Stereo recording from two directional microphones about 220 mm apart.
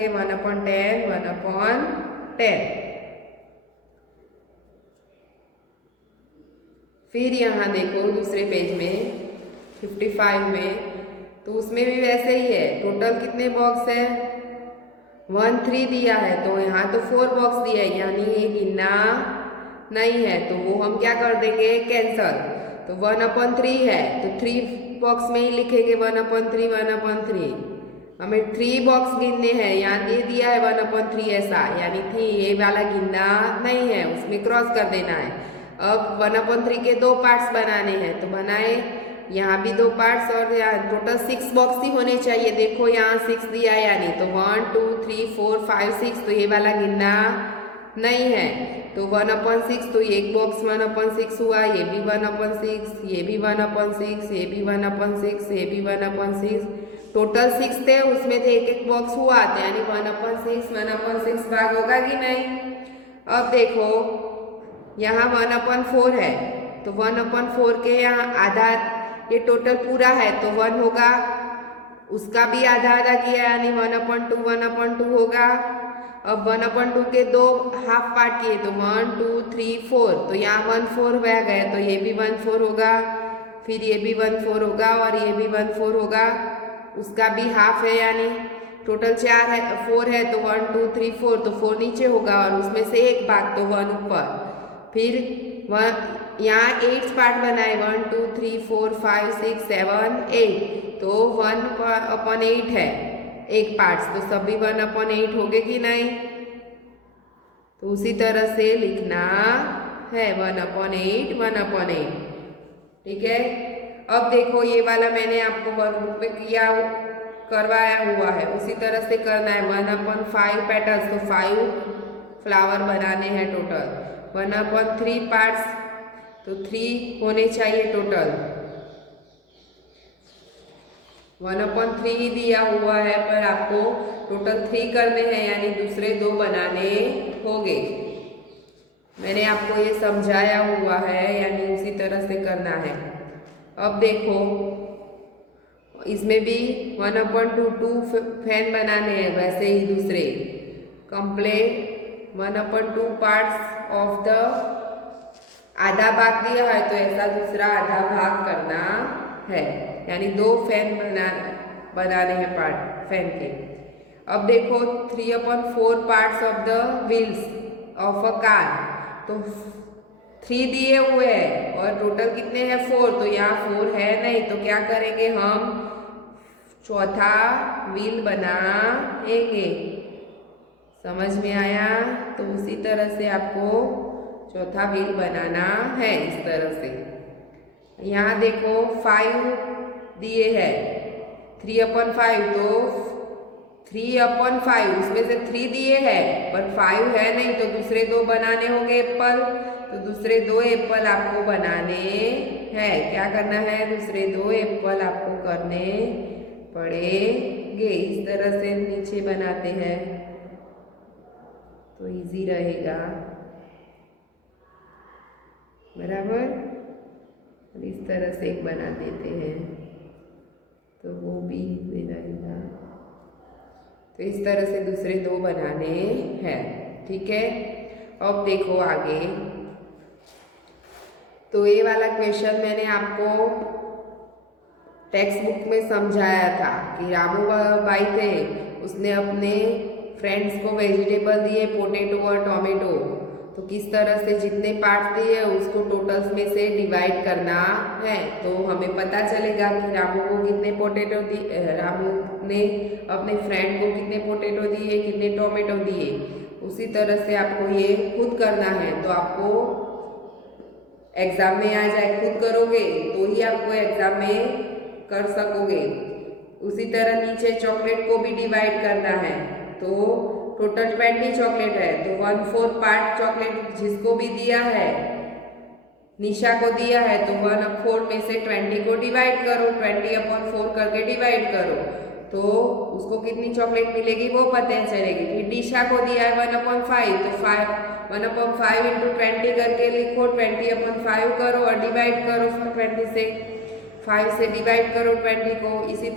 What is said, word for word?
one upon ten, one upon ten। फिर यहाँ देखो दूसरे पेज में फिफ्टी फाइव में, तो उसमें भी वैसे ही है। टोटल कितने बॉक्स है? वन थ्री दिया है, तो यहाँ तो फोर बॉक्स दिया है, यानी ये गिनना नहीं है, तो वो हम क्या कर देंगे? कैंसल। तो वन अपॉन थ्री है, तो थ्री बॉक्स में ही लिखेंगे one upon three, one upon three. हमें थ्री बॉक्स गिनने हैं, यहाँ ये दिया है वन अपॉन थ्री ऐसा, यानी थ्री ये वाला गिनना नहीं है, उसमें क्रॉस कर देना है। अब वन अपॉन थ्री के दो पार्ट्स बनाने हैं, तो बनाए, यहाँ भी दो पार्ट्स और यहाँ टोटल सिक्स बॉक्स ही होने चाहिए। देखो यहाँ सिक्स दिया है, यानी तो one two three four five six, तो ये वाला गिनना नहीं है। तो वन अपॉन सिक्स, तो एक बॉक्स वन अपॉन सिक्स हुआ, ये भी वन अपॉन सिक्स, ये भी वन अपॉन सिक्स, ये भी वन अपॉन सिक्स, ये भी one upon six, total six थे, उसमें से एक एक बॉक्स हुआ, तो यानी one upon six, one upon six भाग होगा कि नहीं। अब देखो यहाँ वन अपॉन फोर है, तो वन अपॉन फोर के यहाँ आधा, ये टोटल पूरा है तो वन होगा, उसका भी आधा आधा किया, यानी one upon two, one upon two होगा। अब वन अपॉन टू के दो हाफ पार्ट किए, तो वन टू थ्री फोर, तो यहाँ वन फोर बह गए, तो ये भी वन फोर होगा, फिर ये भी वन फोर होगा और ये भी वन फोर होगा, उसका भी हाफ है, यानी टोटल चार है, फोर है, तो वन टू थ्री फोर, तो फोर नीचे होगा और उसमें से एक भाग तो वन ऊपर। फिर वन यहाँ एट पार्ट बनाए, one two three four five six seven eight, तो वन अपॉन एट है एक पार्ट्स, तो सभी वन अपॉन एट हो गए कि नहीं। तो उसी तरह से लिखना है one upon eight, one upon eight, ठीक है। अब देखो ये वाला मैंने आपको वर्कबुक में किया करवाया हुआ है, उसी तरह से करना है। वन अपॉन फाइव पेटल्स, तो फाइव फ्लावर बनाने हैं total. One upon three parts, तो थ्री होने चाहिए टोटल। वन अपॉन थ्री ही दिया हुआ है, पर आपको टोटल थ्री करने हैं, यानी दूसरे दो बनाने होंगे। मैंने आपको ये समझाया हुआ है, यानी उसी तरह से करना है। अब देखो इसमें भी one upon two to fan बनाने हैं, वैसे ही दूसरे complete one upon two parts of the, आधा भाग दिया है तो ऐसा दूसरा आधा भाग करना है, यानी दो फैन बना बनाने हैं पार्ट फैन के। अब देखो three upon four parts of the wheels of a car, तो थ्री दिए हुए हैं और टोटल कितने हैं? फोर, तो यहाँ फोर है नहीं, तो क्या करेंगे हम? चौथा व्हील बनाएंगे। समझ में आया? तो उसी तरह से आपको चौथा व्हील बनाना है, इस तरह से। यहाँ देखो फाइव दिए हैं, थ्री अपॉन फाइव, तो थ्री अपॉन फाइव, उसमें से थ्री दिए हैं पर फाइव है नहीं, तो दूसरे दो बनाने होंगे एप्पल, तो दूसरे दो एप्पल आपको बनाने हैं। क्या करना है? दूसरे दो एप्पल आपको करने पड़ेंगे। इस तरह से नीचे बनाते हैं तो इजी रहेगा, बराबर। इस तरह से एक बना देते हैं तो वो भी इजी रहेगा। तो इस तरह से दूसरे दो बनाने हैं, ठीक है। अब देखो आगे, तो ये वाला क्वेश्चन मैंने आपको टेक्स्ट बुक में समझाया था कि रामू भाई थे, उसने अपने फ्रेंड्स को वेजिटेबल दिए, पोटैटो और टोमेटो, तो किस तरह से जितने पार्ट्स दिए उसको टोटल्स में से डिवाइड करना है। तो हमें पता चलेगा कि रामू को कितने पोटैटो दिए, रामू ने अपने फ्रेंड को कितने पोटैटो दिए, कितने टोमेटो दिए। उसी तरह से आपको ये खुद करना है, तो आपको एग्ज़ाम में आ जाए, खुद करोगे तो ही आपको एग्ज़ाम में कर सकोगे। उसी तरह नीचे चॉकलेट को भी डिवाइड करना है, तो टोटल ट्वेंटी चॉकलेट है, तो वन फोर्थ पार्ट चॉकलेट जिसको भी दिया है, निशा को दिया है, तो वन फोर में से ट्वेंटी को डिवाइड करो, ट्वेंटी अपॉन फोर करके डिवाइड करो, तो उसको कितनी चॉकलेट मिलेगी वो पता चलेगी। फिर निशा को दिया है वन अपॉन फाइव, तो five one upon five into twenty करके लिखो, ट्वेंटी अपॉन फाइव करो और डिवाइड करो ट्वेंटी से, फाइव से डिवाइड करो ट्वेंटी को। इसी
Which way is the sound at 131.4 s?
50° left (ahead or behind).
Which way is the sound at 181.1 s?
50° left (ahead or behind).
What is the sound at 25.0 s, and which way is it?
A woman's voice, 50° left (ahead or behind).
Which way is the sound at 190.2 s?
50° left (ahead or behind).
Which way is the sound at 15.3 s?
50° left (ahead or behind).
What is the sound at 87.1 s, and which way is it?
A woman's voice, 50° left (ahead or behind).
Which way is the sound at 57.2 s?
50° left (ahead or behind).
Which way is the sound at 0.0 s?
50° left (ahead or behind).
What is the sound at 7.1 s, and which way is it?
A man's voice, 50° left (ahead or behind).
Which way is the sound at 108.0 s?
50° left (ahead or behind).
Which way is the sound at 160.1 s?
50° left (ahead or behind).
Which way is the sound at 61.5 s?
50° left (ahead or behind).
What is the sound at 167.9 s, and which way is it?
A man's voice, 50° left (ahead or behind).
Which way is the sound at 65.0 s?
50° left (ahead or behind).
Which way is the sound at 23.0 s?
50° left (ahead or behind).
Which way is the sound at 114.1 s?
50° left (ahead or behind).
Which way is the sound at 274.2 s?
50° left (ahead or behind).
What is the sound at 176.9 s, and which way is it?
A man's voice, 50° left (ahead or behind).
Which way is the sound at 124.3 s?
50° left (ahead or behind).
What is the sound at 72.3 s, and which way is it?
A woman's voice, 50° left (ahead or behind).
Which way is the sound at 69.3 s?
50° left (ahead or behind).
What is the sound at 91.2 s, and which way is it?
A woman's voice, 50° left (ahead or behind).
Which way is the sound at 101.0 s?
50° left (ahead or behind).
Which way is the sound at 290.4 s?
50° left (ahead or behind).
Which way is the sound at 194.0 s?
50° left (ahead or behind).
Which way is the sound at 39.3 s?
50° left (ahead or behind).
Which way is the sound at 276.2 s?
50° left (ahead or behind).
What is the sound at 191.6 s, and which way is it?
A man's voice, 50° left (ahead or behind).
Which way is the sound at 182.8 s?
50° left (ahead or behind).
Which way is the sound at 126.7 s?
50° left (ahead or behind).